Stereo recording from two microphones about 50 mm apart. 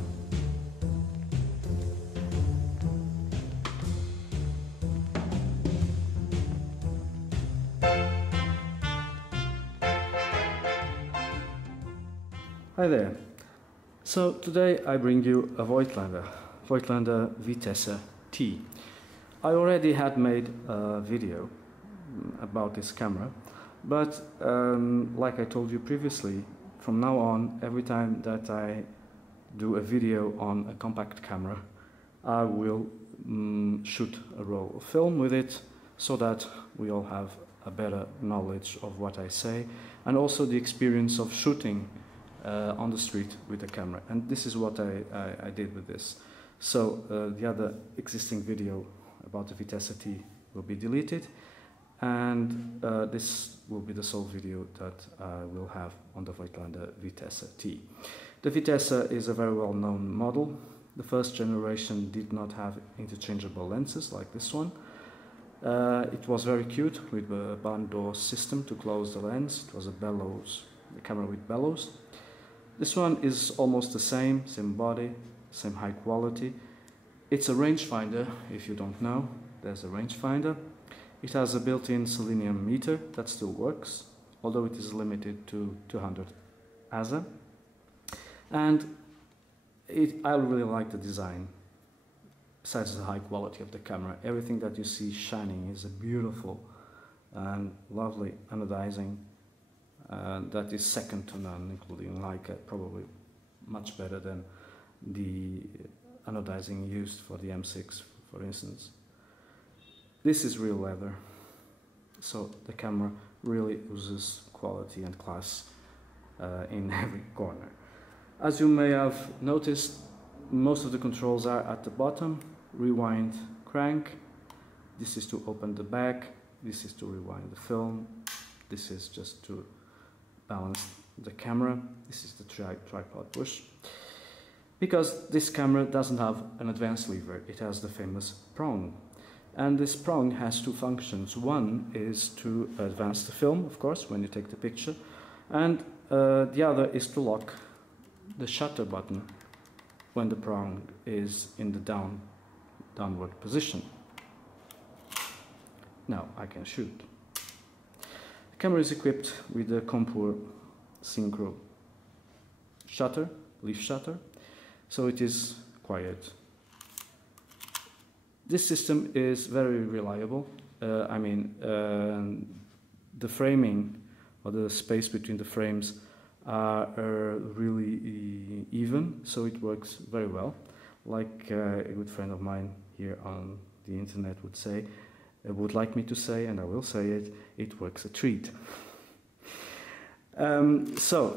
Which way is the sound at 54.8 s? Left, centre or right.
Centre.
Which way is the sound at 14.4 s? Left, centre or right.
Right.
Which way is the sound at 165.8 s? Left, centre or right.
Centre.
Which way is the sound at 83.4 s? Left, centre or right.
Centre.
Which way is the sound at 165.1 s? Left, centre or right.
Right.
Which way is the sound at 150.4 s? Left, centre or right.
Right.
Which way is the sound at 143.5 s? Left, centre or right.
Right.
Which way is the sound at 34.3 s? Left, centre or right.
Centre.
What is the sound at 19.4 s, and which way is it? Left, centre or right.
A man's voice, right.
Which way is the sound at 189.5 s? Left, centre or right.
Right.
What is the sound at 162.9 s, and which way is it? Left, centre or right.
A man's voice, right.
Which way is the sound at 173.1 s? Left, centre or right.
Right.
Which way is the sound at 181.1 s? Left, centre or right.
Right.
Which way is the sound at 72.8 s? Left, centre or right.
Right.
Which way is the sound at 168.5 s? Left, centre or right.
Right.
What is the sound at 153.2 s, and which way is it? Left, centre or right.
Speech, right.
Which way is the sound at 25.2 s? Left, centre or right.
Right.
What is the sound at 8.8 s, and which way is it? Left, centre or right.
Music, centre.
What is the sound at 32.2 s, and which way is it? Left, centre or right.
Speech, right.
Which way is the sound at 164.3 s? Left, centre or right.
Right.